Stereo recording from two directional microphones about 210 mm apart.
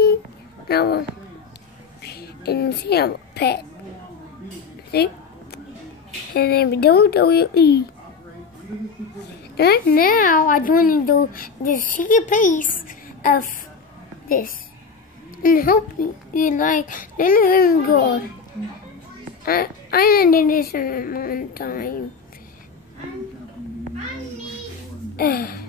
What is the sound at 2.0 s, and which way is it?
A woman's voice, 50° left (ahead or behind).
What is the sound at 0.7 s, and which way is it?
Speech, 50° left (ahead or behind).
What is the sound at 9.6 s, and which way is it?
Speech, 45° left (ahead or behind).